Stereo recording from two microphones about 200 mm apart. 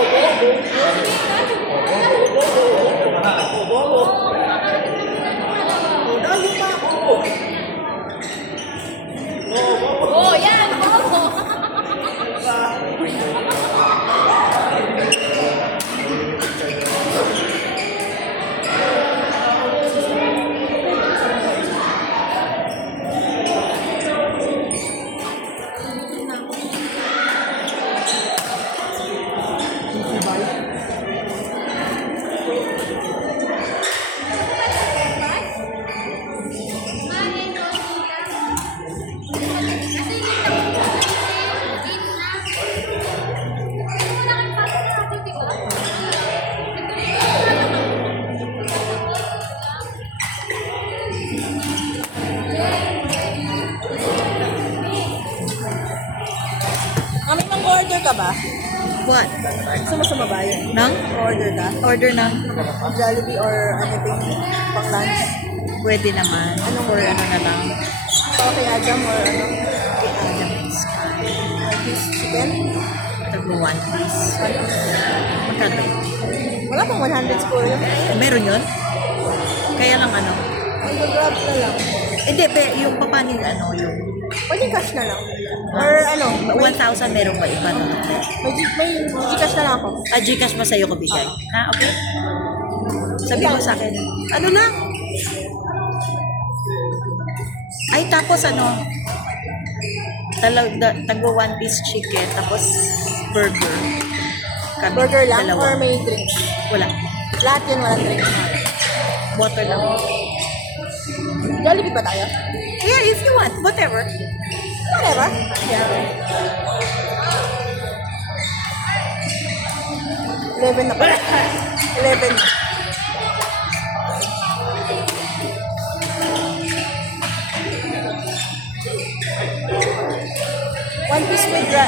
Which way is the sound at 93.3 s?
55° left (ahead or behind).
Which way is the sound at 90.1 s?
60° left (ahead or behind).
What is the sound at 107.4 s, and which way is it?
Speech, 20° right (ahead or behind).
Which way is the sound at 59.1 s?
60° left (ahead or behind).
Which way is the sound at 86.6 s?
60° left (ahead or behind).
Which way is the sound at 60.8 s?
60° left (ahead or behind).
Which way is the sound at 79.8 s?
60° left (ahead or behind).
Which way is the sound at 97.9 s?
55° left (ahead or behind).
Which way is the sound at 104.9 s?
15° right (ahead or behind).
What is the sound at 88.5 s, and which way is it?
Speech, 20° right (ahead or behind).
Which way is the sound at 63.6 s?
15° right (ahead or behind).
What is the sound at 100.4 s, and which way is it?
Speech, 60° left (ahead or behind).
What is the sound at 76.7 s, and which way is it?
A woman's voice, 20° right (ahead or behind).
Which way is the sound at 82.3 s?
60° left (ahead or behind).